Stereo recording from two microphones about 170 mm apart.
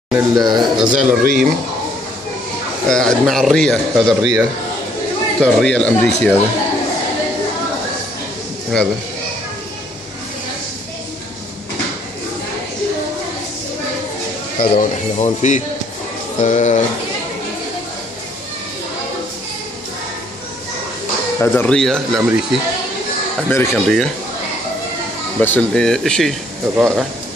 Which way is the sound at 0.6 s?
5° right (ahead or behind).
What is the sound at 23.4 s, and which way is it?
Speech, 10° left (ahead or behind).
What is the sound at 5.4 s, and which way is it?
Speech, 5° left (ahead or behind).